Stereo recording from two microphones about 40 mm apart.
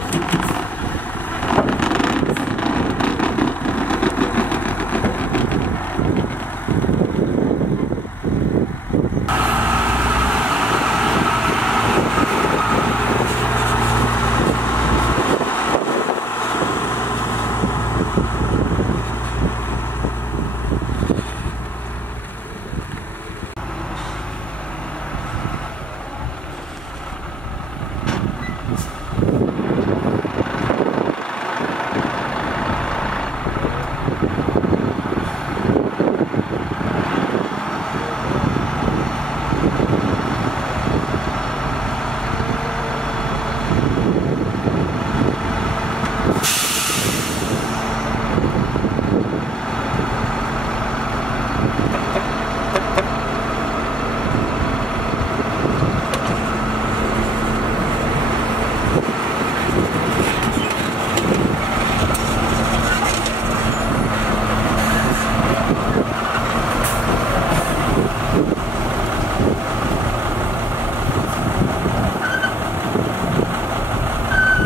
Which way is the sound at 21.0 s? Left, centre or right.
Left.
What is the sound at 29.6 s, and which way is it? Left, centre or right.
Vehicle, left.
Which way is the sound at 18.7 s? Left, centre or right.
Left.